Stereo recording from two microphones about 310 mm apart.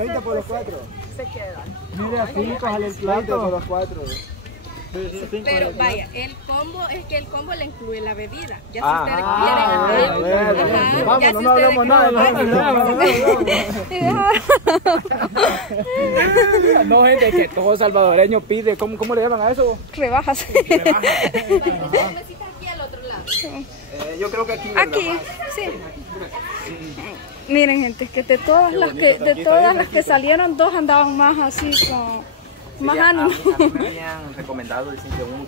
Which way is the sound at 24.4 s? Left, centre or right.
Centre.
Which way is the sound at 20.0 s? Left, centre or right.
Centre.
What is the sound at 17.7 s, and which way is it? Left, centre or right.
Speech, centre.